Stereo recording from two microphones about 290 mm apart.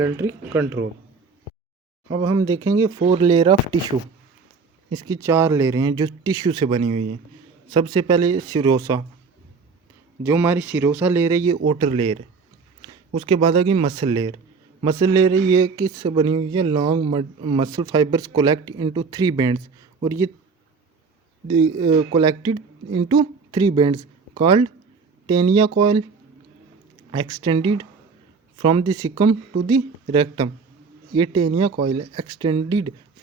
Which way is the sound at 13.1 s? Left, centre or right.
Centre.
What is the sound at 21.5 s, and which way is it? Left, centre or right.
Speech, centre.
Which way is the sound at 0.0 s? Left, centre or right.
Centre.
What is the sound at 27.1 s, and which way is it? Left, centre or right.
Speech, centre.